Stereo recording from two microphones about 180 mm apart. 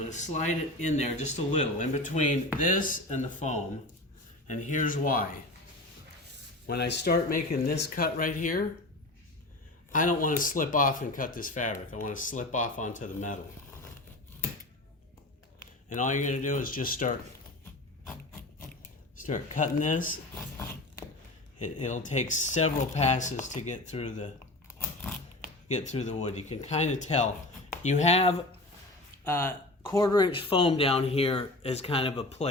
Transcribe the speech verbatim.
I'm going to slide it in there just a little, in between this and the foam, and here's why. When I start making this cut right here, I don't want to slip off and cut this fabric. I want to slip off onto the metal. And all you're going to do is just start, start cutting this. It, it'll take several passes to get through the, get through the wood. You can kind of tell. You have uh, quarter inch foam down here as kind of a plate.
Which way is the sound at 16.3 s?
45° left (ahead or behind).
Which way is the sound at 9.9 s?
50° left (ahead or behind).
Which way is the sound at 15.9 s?
45° left (ahead or behind).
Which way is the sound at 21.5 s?
40° left (ahead or behind).